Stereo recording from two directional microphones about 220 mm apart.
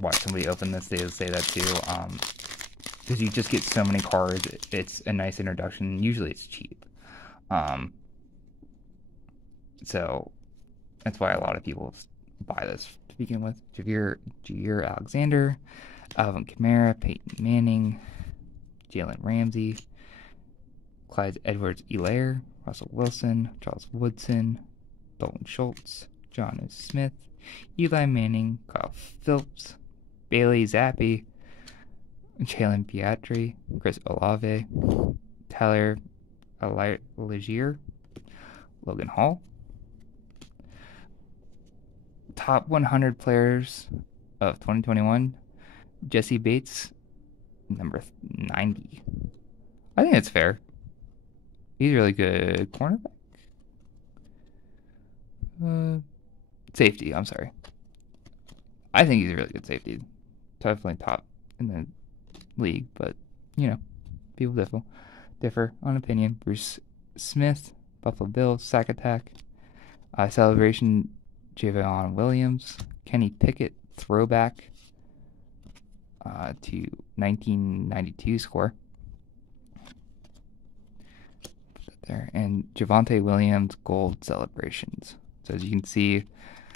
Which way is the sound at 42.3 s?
40° left (ahead or behind).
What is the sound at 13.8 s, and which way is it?
Speech, centre (ahead or behind).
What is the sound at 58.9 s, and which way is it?
Speech, 35° left (ahead or behind).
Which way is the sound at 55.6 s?
40° left (ahead or behind).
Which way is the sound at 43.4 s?
40° left (ahead or behind).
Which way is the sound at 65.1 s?
15° left (ahead or behind).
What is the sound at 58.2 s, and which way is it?
Crunch, 10° left (ahead or behind).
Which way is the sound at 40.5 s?
35° left (ahead or behind).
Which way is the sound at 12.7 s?
30° left (ahead or behind).